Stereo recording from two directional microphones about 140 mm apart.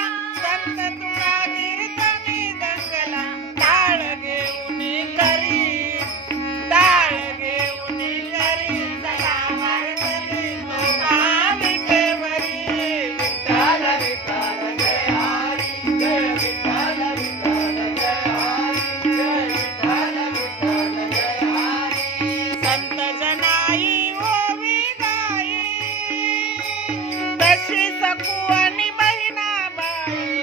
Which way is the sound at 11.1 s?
15° right (ahead or behind).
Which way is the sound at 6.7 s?
5° right (ahead or behind).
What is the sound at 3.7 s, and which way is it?
Music, 15° right (ahead or behind).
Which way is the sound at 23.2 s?
15° right (ahead or behind).